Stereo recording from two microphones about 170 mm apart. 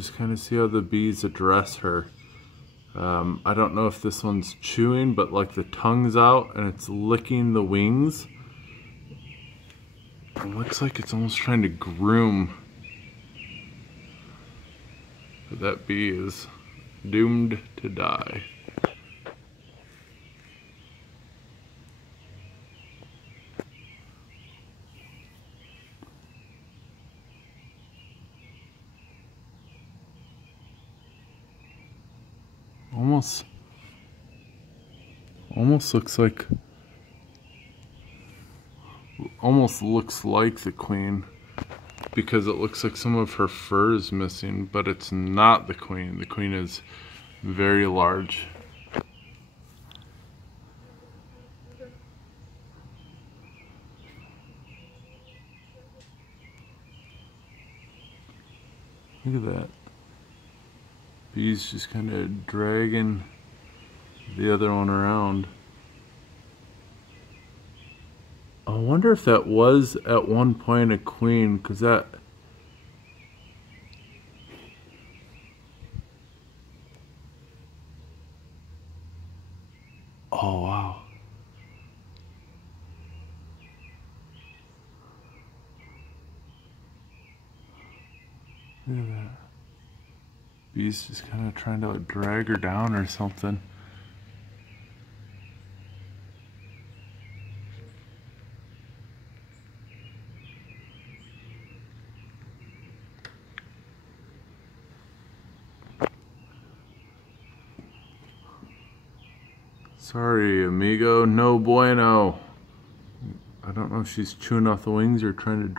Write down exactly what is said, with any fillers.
Just kind of see how the bees address her. Um, I don't know if this one's chewing, but like the tongue's out and it's licking the wings. It looks like it's almost trying to groom. But that bee is doomed to die. Almost, almost looks like, almost looks like the queen, because it looks like some of her fur is missing, but it's not the queen. The queen is very large. Look at that. Bees just kind of dragging the other one around. I wonder if that was at one point a queen, because that oh wow. Look at that. Bees just kind of trying to like drag her down or something. Sorry, amigo, no bueno. I don't know if she's chewing off the wings or trying to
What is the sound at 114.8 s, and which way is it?
Speech, 30° left (ahead or behind).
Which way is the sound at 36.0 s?
45° left (ahead or behind).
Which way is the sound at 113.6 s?
20° left (ahead or behind).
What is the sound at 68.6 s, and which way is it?
Speech, 30° left (ahead or behind).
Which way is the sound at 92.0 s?
10° left (ahead or behind).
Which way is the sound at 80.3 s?
50° left (ahead or behind).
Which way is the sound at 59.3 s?
35° left (ahead or behind).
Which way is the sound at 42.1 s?
5° left (ahead or behind).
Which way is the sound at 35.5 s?
30° left (ahead or behind).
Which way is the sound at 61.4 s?
30° left (ahead or behind).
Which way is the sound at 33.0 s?
35° left (ahead or behind).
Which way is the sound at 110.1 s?
20° left (ahead or behind).